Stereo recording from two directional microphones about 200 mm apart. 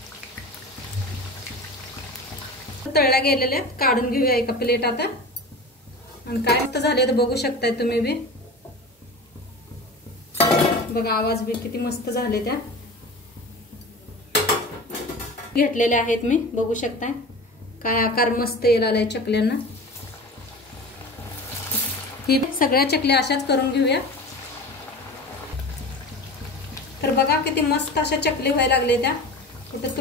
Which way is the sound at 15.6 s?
40° left (ahead or behind).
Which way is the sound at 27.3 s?
55° left (ahead or behind).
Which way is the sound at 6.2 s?
55° left (ahead or behind).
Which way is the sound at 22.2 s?
45° left (ahead or behind).